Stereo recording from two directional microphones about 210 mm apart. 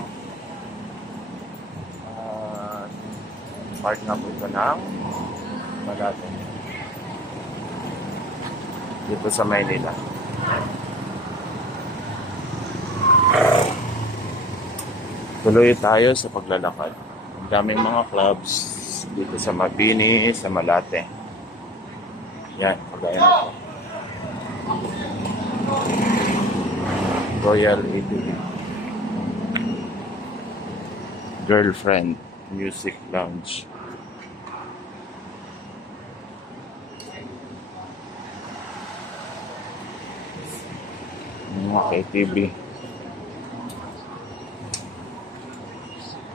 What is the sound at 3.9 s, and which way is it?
Speech, centre (ahead or behind).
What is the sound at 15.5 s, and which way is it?
Speech, 10° left (ahead or behind).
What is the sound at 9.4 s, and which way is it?
Speech, 10° left (ahead or behind).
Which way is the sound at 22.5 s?
15° left (ahead or behind).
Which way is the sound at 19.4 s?
10° left (ahead or behind).